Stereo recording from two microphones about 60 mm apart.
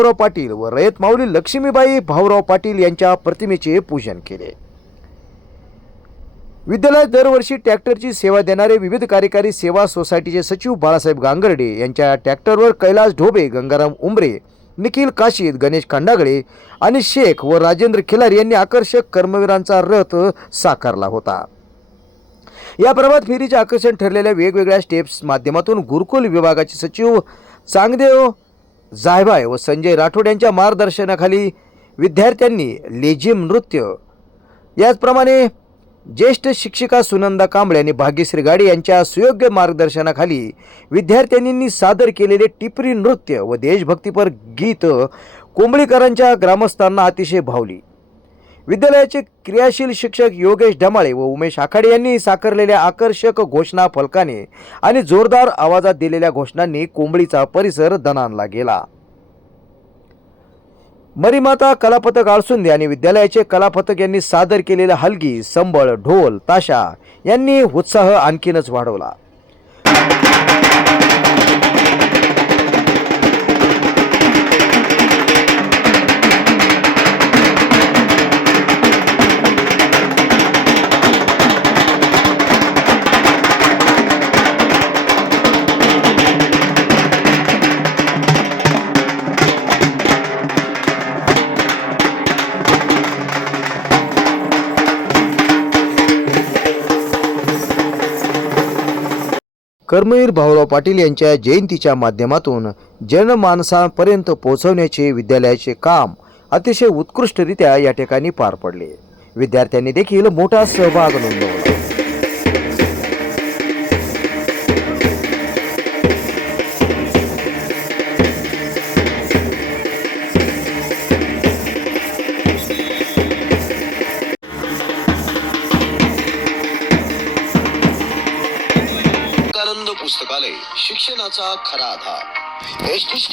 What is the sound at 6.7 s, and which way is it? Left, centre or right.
Speech, left.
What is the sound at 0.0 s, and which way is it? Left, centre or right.
Speech, left.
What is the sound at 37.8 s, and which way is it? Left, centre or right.
A man's voice, left.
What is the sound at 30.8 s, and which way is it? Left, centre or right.
Speech, left.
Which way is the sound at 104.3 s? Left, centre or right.
Left.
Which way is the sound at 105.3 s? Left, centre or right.
Left.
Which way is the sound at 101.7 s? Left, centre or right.
Left.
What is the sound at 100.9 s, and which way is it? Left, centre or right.
Speech, left.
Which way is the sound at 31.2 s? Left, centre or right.
Left.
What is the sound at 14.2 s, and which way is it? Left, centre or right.
Speech, left.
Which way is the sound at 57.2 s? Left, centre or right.
Left.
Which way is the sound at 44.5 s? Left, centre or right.
Left.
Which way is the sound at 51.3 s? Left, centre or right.
Left.